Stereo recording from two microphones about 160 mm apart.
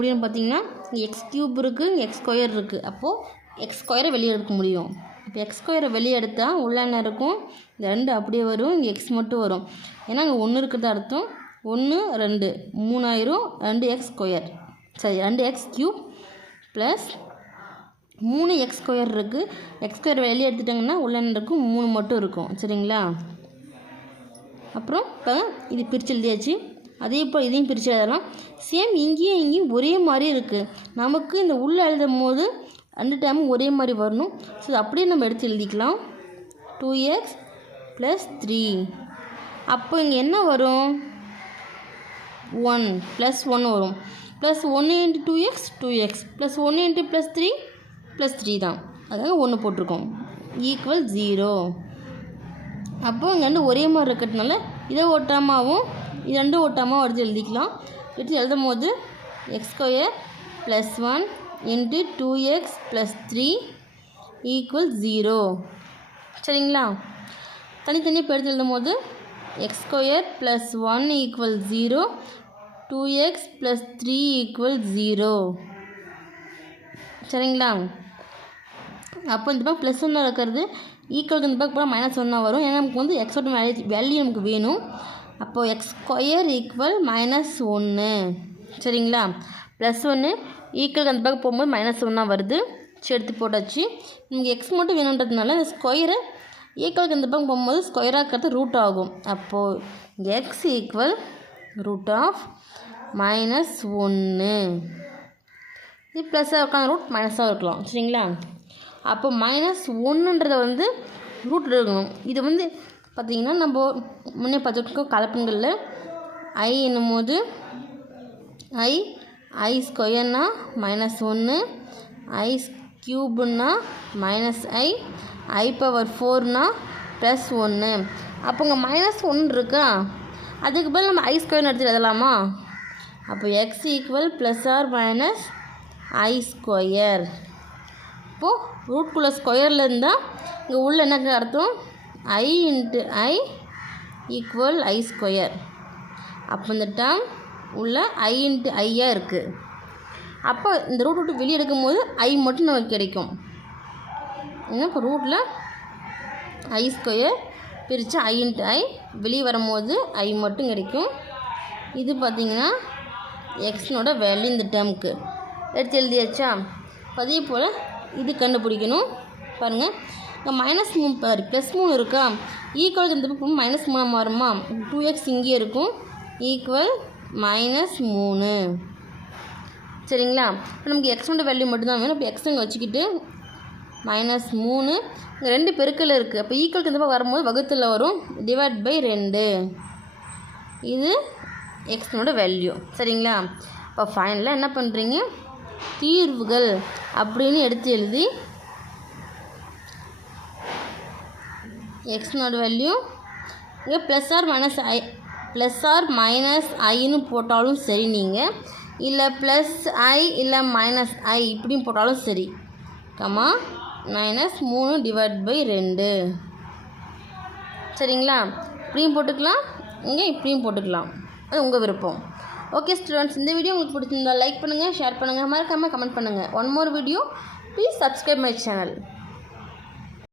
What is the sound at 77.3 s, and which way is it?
A woman's voice, 25° right (ahead or behind).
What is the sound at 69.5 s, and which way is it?
A woman's voice, 30° right (ahead or behind).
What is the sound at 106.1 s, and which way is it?
A woman's voice, 20° right (ahead or behind).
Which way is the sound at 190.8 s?
30° right (ahead or behind).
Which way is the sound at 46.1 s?
40° right (ahead or behind).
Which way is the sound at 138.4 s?
30° right (ahead or behind).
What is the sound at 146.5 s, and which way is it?
A woman's voice, 30° right (ahead or behind).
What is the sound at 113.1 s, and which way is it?
A woman's voice, 25° right (ahead or behind).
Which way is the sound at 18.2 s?
35° right (ahead or behind).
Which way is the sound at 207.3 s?
30° right (ahead or behind).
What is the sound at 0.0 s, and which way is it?
A woman's voice, 45° right (ahead or behind).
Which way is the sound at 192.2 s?
15° right (ahead or behind).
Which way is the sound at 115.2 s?
25° right (ahead or behind).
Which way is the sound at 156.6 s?
25° right (ahead or behind).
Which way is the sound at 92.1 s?
10° right (ahead or behind).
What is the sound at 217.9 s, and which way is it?
A woman's voice, 20° right (ahead or behind).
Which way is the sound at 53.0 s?
40° right (ahead or behind).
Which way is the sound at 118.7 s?
25° right (ahead or behind).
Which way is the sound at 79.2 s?
30° right (ahead or behind).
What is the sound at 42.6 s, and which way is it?
A woman's voice, 35° right (ahead or behind).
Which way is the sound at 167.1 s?
30° right (ahead or behind).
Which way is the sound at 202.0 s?
25° right (ahead or behind).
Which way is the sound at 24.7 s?
35° right (ahead or behind).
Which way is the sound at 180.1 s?
20° right (ahead or behind).